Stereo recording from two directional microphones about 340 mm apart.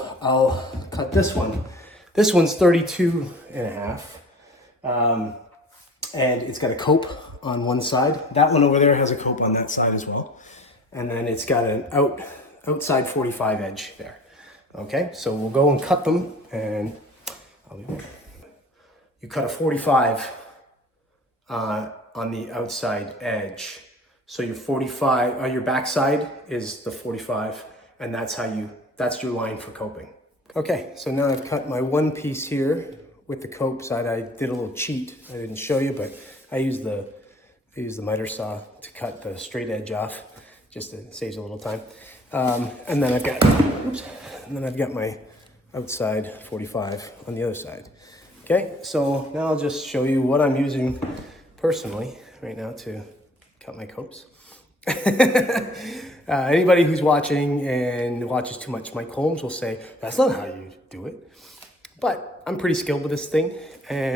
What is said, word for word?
I'll cut this one. This one's thirty-two and a half. Um, and it's got a cope on one side. That one over there has a cope on that side as well. And then it's got an out outside forty-five edge there. Okay, so we'll go and cut them, and I'll be there. You cut a forty-five uh, on the outside edge. So your forty-five, uh, your backside is the forty-five, and that's how you, that's your line for coping. Okay, so now I've cut my one piece here with the cope side. I did a little cheat. I didn't show you, but I used the, I used the miter saw to cut the straight edge off, just to save a little time. Um, and then I've got, oops, and then I've got my outside forty-five on the other side. Okay, so now I'll just show you what I'm using personally right now to cut my copes. uh, anybody who's watching and watches too much Mike Holmes will say, that's not how you do it. But I'm pretty skilled with this thing. And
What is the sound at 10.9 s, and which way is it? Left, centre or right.
Speech, centre.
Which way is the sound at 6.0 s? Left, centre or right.
Centre.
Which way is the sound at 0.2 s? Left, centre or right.
Centre.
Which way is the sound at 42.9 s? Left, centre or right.
Centre.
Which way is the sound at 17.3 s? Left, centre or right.
Centre.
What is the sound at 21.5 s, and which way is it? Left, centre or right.
A man's voice, centre.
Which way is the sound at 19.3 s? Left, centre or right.
Centre.